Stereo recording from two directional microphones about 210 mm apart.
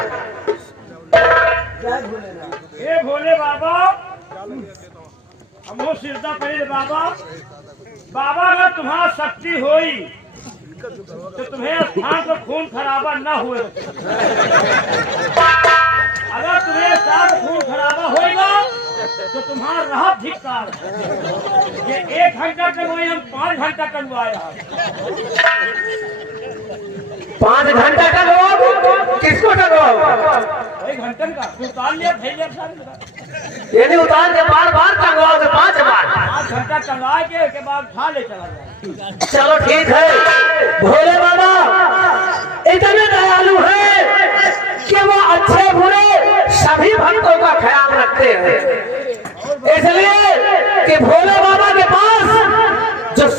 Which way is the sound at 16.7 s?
50° left (ahead or behind).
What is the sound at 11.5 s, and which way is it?
A man's voice, 10° left (ahead or behind).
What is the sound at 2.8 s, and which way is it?
A man's voice, 5° left (ahead or behind).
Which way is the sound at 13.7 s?
50° left (ahead or behind).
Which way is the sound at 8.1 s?
10° left (ahead or behind).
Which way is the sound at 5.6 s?
5° left (ahead or behind).